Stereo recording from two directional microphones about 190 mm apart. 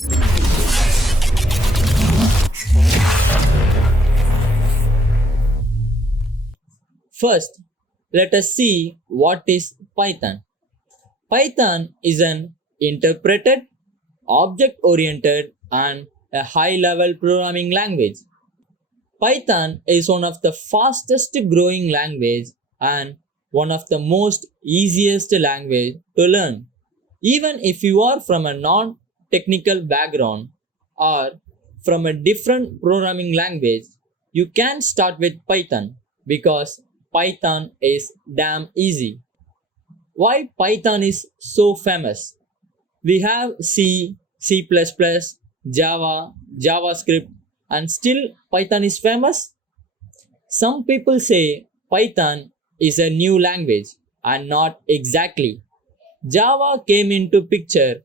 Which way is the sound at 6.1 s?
Centre (ahead or behind).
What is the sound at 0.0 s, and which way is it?
Music, centre (ahead or behind).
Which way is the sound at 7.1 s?
45° right (ahead or behind).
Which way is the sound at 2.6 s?
Centre (ahead or behind).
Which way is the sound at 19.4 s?
40° right (ahead or behind).